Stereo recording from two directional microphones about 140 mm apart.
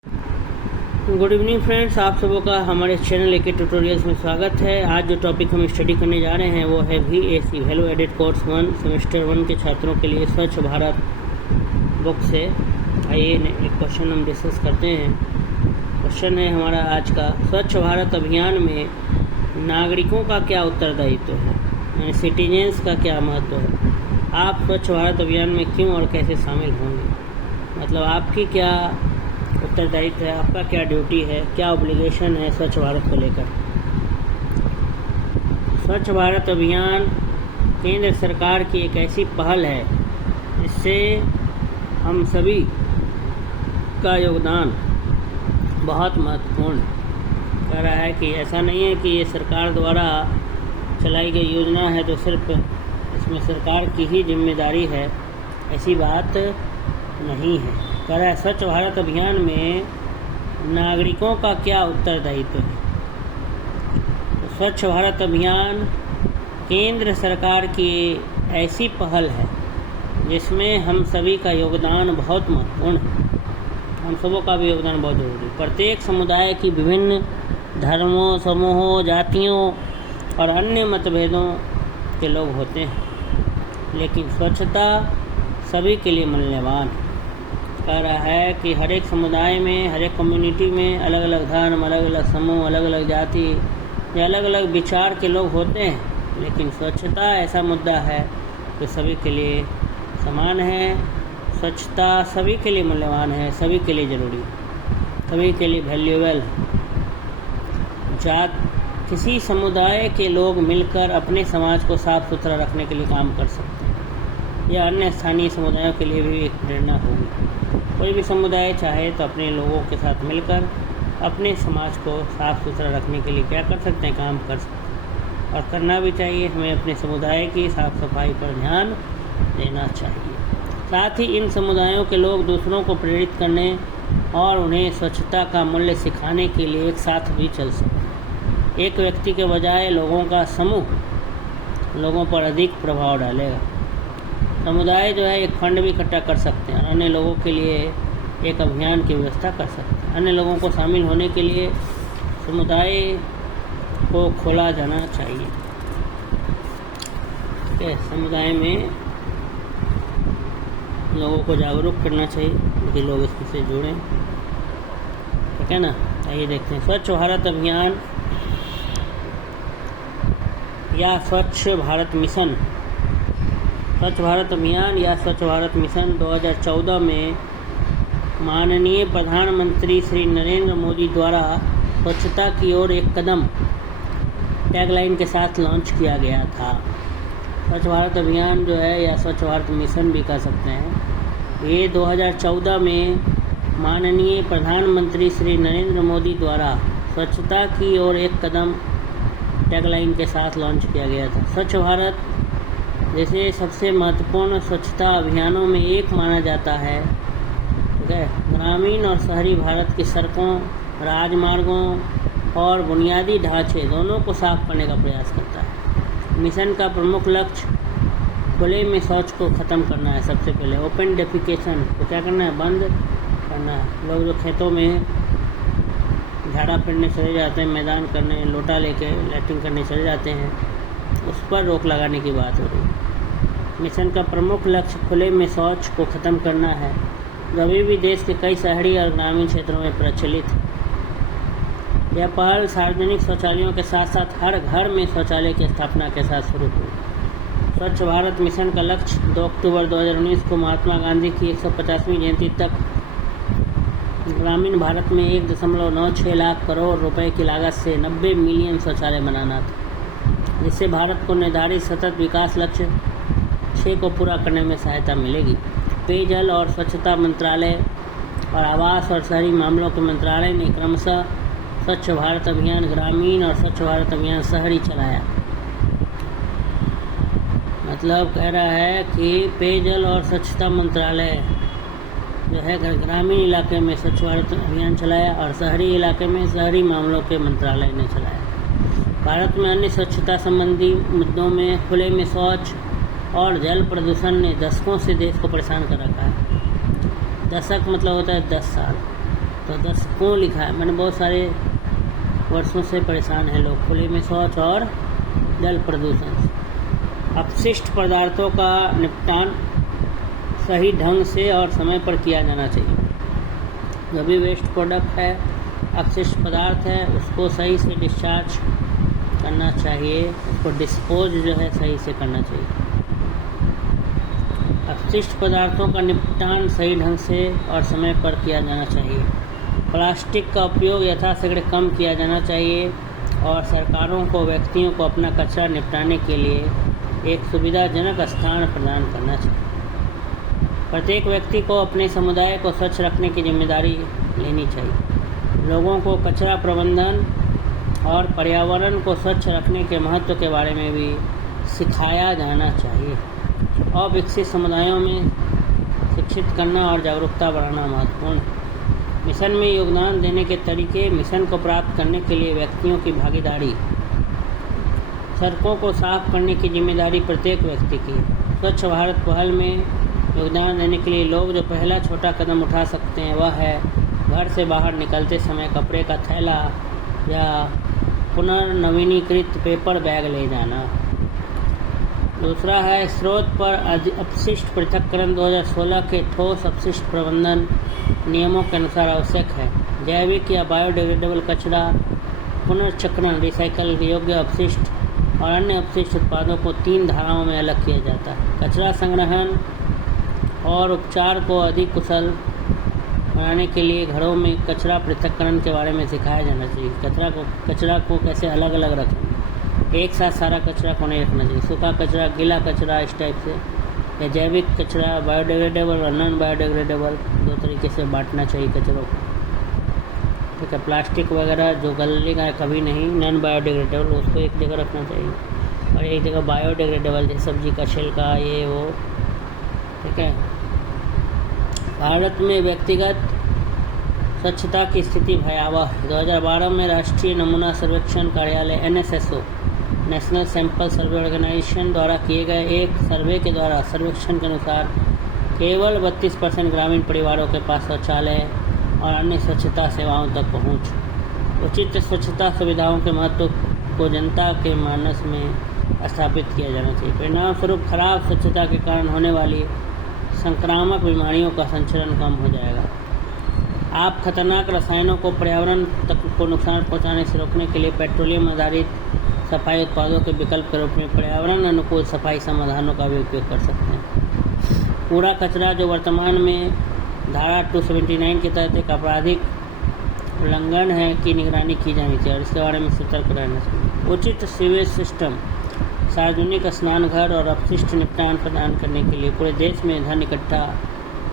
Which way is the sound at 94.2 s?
50° right (ahead or behind).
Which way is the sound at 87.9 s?
45° right (ahead or behind).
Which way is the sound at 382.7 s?
45° right (ahead or behind).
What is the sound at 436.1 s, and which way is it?
Speech, 45° right (ahead or behind).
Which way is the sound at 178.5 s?
35° right (ahead or behind).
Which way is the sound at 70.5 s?
40° right (ahead or behind).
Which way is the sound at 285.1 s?
50° right (ahead or behind).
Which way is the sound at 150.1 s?
50° right (ahead or behind).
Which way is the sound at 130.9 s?
50° right (ahead or behind).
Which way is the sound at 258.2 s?
45° right (ahead or behind).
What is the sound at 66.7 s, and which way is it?
Speech, 45° right (ahead or behind).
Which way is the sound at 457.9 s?
45° right (ahead or behind).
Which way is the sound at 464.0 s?
45° right (ahead or behind).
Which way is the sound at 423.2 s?
55° right (ahead or behind).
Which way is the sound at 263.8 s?
45° right (ahead or behind).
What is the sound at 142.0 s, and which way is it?
Speech, 55° right (ahead or behind).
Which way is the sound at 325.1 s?
45° right (ahead or behind).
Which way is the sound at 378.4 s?
45° right (ahead or behind).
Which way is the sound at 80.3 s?
30° right (ahead or behind).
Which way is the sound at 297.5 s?
50° right (ahead or behind).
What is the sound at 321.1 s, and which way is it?
Speech, 50° right (ahead or behind).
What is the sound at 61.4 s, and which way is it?
Speech, 45° right (ahead or behind).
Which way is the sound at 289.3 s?
45° right (ahead or behind).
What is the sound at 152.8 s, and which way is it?
Speech, 50° right (ahead or behind).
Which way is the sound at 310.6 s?
45° right (ahead or behind).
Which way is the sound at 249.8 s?
50° right (ahead or behind).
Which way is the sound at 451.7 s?
40° right (ahead or behind).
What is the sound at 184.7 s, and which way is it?
Speech, 45° right (ahead or behind).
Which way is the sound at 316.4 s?
50° right (ahead or behind).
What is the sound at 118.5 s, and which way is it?
Speech, 40° right (ahead or behind).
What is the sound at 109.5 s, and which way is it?
Speech, 50° right (ahead or behind).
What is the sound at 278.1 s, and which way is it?
Speech, 50° right (ahead or behind).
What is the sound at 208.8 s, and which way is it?
Speech, 40° right (ahead or behind).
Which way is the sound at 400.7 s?
40° right (ahead or behind).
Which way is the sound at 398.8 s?
45° right (ahead or behind).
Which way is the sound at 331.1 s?
45° right (ahead or behind).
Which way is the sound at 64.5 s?
45° right (ahead or behind).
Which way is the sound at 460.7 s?
45° right (ahead or behind).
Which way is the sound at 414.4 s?
50° right (ahead or behind).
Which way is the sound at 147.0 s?
50° right (ahead or behind).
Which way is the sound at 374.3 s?
45° right (ahead or behind).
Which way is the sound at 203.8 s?
45° right (ahead or behind).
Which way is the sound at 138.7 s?
50° right (ahead or behind).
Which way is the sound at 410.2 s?
45° right (ahead or behind).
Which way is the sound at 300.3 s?
50° right (ahead or behind).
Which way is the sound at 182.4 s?
40° right (ahead or behind).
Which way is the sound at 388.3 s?
50° right (ahead or behind).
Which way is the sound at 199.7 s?
45° right (ahead or behind).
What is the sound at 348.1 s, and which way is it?
Speech, 45° right (ahead or behind).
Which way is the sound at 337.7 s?
50° right (ahead or behind).